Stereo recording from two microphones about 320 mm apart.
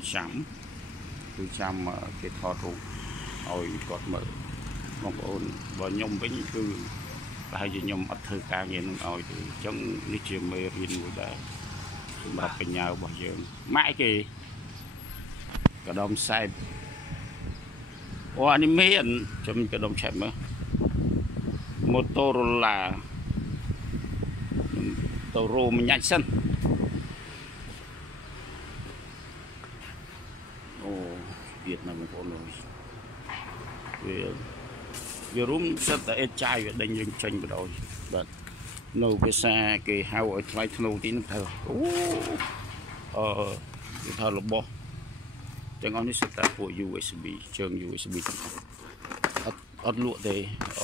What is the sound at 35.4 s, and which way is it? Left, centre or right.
Speech, centre.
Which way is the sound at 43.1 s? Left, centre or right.
Centre.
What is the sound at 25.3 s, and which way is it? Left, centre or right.
Speech, centre.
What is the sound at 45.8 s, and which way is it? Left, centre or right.
Speech, centre.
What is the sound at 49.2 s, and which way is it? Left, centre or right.
Speech, centre.